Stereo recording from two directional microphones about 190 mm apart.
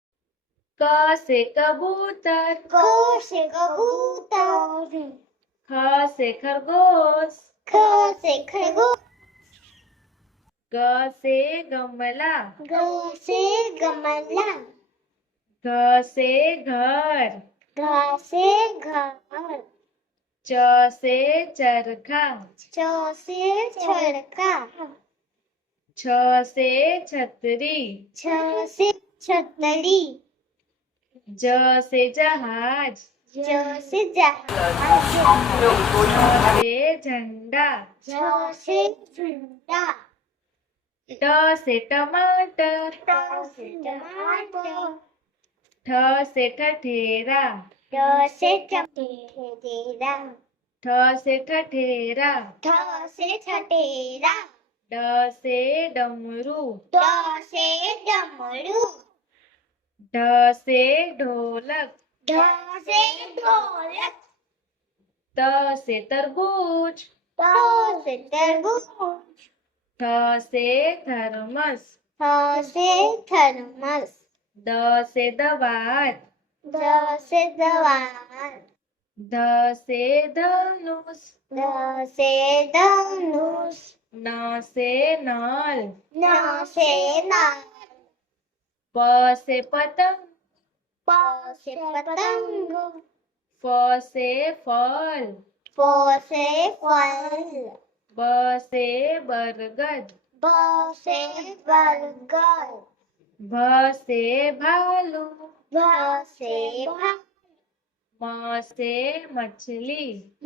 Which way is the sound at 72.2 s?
5° left (ahead or behind).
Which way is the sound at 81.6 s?
5° left (ahead or behind).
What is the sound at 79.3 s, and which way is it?
A woman's voice, 45° left (ahead or behind).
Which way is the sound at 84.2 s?
45° left (ahead or behind).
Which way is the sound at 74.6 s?
45° left (ahead or behind).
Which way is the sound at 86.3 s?
Centre (ahead or behind).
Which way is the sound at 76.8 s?
5° left (ahead or behind).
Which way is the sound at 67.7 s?
Centre (ahead or behind).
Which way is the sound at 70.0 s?
50° left (ahead or behind).